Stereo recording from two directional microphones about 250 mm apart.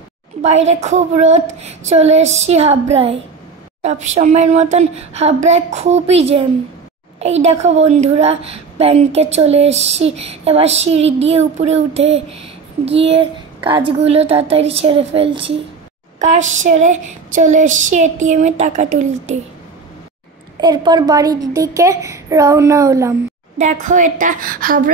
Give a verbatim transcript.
বাইরে খুব রোদ, চলে এসেছি হাবড়ায়। সব সময়ের মতন হাবড়ায় খুবই জ্যাম। এই দেখো বন্ধুরা, ব্যাংকে চলে এসেছি। এবার সিঁড়ি দিয়ে উপরে উঠে গিয়ে কাজগুলো তাড়াতাড়ি সেরে ফেলছি। কাজ সেরে চলে এসেছি এটিএমে টাকা তুলতে। এরপর বাড়ির দিকে রওনা হলাম। দেখো, এটা হাবড়া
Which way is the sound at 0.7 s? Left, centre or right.
Right.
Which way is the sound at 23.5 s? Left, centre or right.
Right.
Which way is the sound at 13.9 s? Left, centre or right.
Right.